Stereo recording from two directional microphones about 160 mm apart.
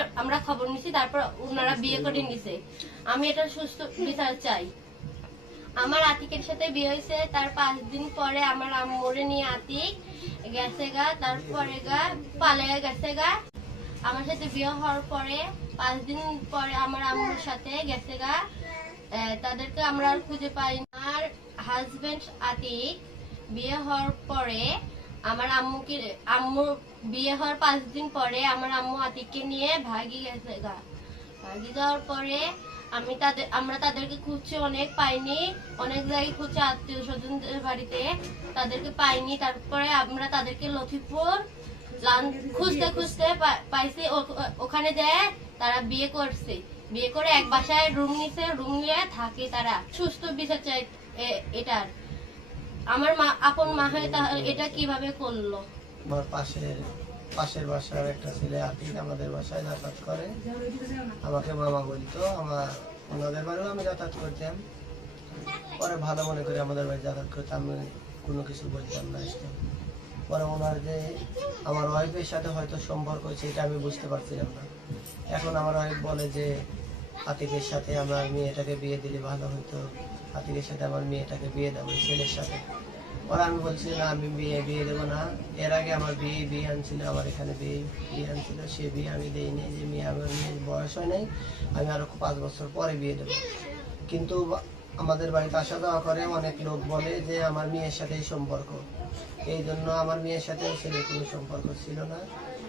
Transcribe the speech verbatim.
আমরা খবর নিছি, তারপর ওনারা বিয়ে করে নিছে। আমি এটা সুস্থ বিচার চাই। আমার আতিকের সাথে বিয়ে হয়েছে, তার পাঁচ দিন পরে আমার আম্মুরে নিয়ে আতিক গেছে গা, তারপরে গা পালিয়ে গেছে গা। আমার সাথে বিয়ে হওয়ার পরে পাঁচ দিন পরে আমার আম্মুর সাথে গেছে গা, তাদেরকে আমরা আর খুঁজে পাই না। আর হাজবেন্ড আতিক বিয়ে হওয়ার পরে আমার আম্মুকে আম্মু বিয়ে হওয়ার পাঁচ দিন পরে আমার আম্মু আতিককে নিয়ে ভাগি গেছে গা। ভাগি যাওয়ার পরে আমি তাদের আমরা তাদেরকে খুঁজছি, অনেক পাইনি, অনেক জায়গায় খুঁজছি আত্মীয় স্বজনদের বাড়িতে, তাদেরকে পাইনি। তারপরে আমরা তাদেরকে লক্ষ্মীপুর খুঁজতে খুঁজতে পাইছি, ওখানে যায় তারা বিয়ে করছে। বিয়ে করে এক বাসায় রুম নিছে, রুম নিয়ে থাকে তারা। সুস্থ বিচার চাই এটার। আমার মা আপন মা হয়ে এটা কিভাবে করলো? আমার পাশের পাশের বাসার একটা ছেলে আতিক আমাদের বাসায় যাতায়াত করে, আমাকে মামা বলতো। আমার ওনাদের বাড়িও আমি যাতায়াত করতাম, পরে ভালো মনে করে আমাদের বাড়ি যাতায়াত করতাম, আমি কোনো কিছু বলতাম না। পরে ওনার যে আমার ওয়াইফের সাথে হয়তো সম্পর্ক হয়েছে এটা আমি বুঝতে পারছিলাম না। এখন আমার ওয়াইফ বলে যে আতিকের সাথে আমার মেয়েটাকে বিয়ে দিলে ভালো হতো, আতিকের সাথে আমার মেয়েটাকে বিয়ে দেবো ছেলের সাথে। পরে আমি বলছি না, আমি বিয়ে বিয়ে দেবো না। এর আগে আমার বিয়ে বিয়ে আনছিল, আমার এখানে বিয়ে বিয়ে আনছিল, সে বিয়ে আমি দিইনি। যে মেয়ে আমার মেয়ের বয়স হয় নাই, আমি আরো পাঁচ বছর পরে বিয়ে দেবো। কিন্তু আমাদের বাড়িতে আসা যাওয়া করে অনেক লোক বলে যে আমার মেয়ের সাথেই সম্পর্ক, এই জন্য আমার মেয়ের সাথে ছেলের কোনো সম্পর্ক ছিল না।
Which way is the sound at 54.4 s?
35° right (ahead or behind).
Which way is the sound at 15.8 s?
5° right (ahead or behind).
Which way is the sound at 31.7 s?
5° right (ahead or behind).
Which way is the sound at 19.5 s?
Centre (ahead or behind).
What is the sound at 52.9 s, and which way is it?
A woman's voice, 5° right (ahead or behind).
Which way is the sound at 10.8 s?
5° right (ahead or behind).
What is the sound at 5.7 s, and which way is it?
A woman's voice, 5° right (ahead or behind).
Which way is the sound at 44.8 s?
5° right (ahead or behind).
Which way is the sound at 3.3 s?
5° right (ahead or behind).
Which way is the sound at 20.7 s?
5° right (ahead or behind).